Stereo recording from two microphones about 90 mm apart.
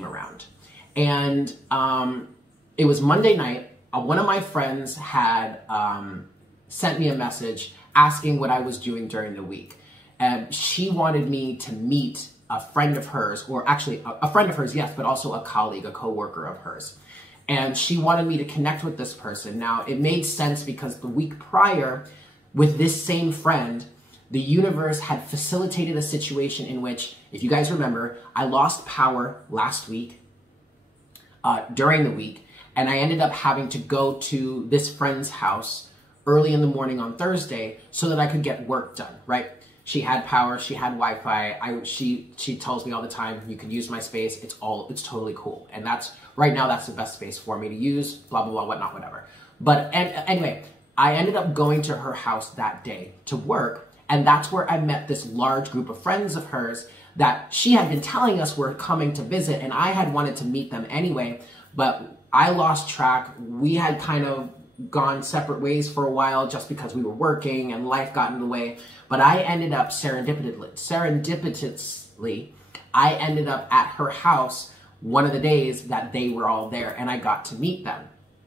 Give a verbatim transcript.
around. And um, it was Monday night. Uh, one of my friends had um, sent me a message asking what I was doing during the week. And she wanted me to meet a friend of hers, or actually a, a friend of hers, yes, but also a colleague, a coworker of hers. And she wanted me to connect with this person. Now, it made sense because the week prior, with this same friend, the universe had facilitated a situation in which, if you guys remember, I lost power last week, uh, during the week, and I ended up having to go to this friend's house early in the morning on Thursday so that I could get work done, right? She had power, she had Wi-Fi. I, she, she tells me all the time, you can use my space, it's all, it's totally cool. And that's, right now, that's the best space for me to use, blah, blah, blah, whatnot, whatever. But and, anyway, I ended up going to her house that day to work, and that's where I met this large group of friends of hers that she had been telling us were coming to visit, and I had wanted to meet them anyway, but I lost track. We had kind of gone separate ways for a while just because we were working and life got in the way. But I ended up serendipitously, serendipitously, I ended up at her house one of the days that they were all there, and I got to meet them.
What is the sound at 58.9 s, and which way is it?
Speech, 15° left (ahead or behind).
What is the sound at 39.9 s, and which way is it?
Speech, 20° left (ahead or behind).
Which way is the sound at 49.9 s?
20° left (ahead or behind).